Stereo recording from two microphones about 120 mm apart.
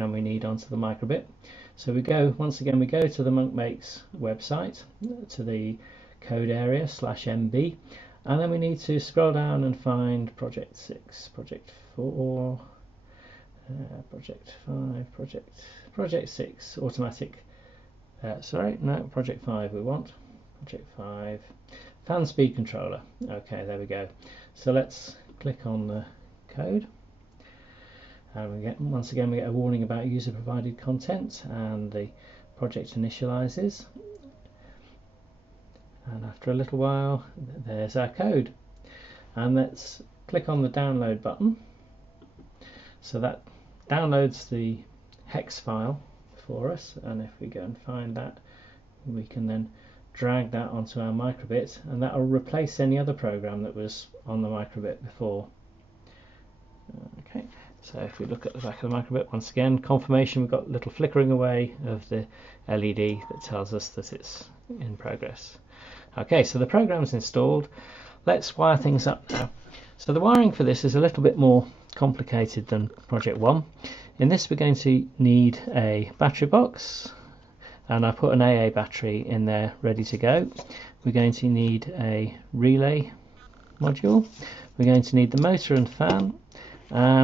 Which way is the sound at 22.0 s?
35° right (ahead or behind).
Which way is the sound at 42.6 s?
30° right (ahead or behind).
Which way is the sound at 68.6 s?
15° left (ahead or behind).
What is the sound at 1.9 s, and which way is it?
Speech, 30° right (ahead or behind).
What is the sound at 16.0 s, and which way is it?
Speech, 35° right (ahead or behind).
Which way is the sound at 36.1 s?
25° right (ahead or behind).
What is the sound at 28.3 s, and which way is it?
Speech, 25° right (ahead or behind).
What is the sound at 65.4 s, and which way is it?
Speech, 10° right (ahead or behind).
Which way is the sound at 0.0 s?
25° right (ahead or behind).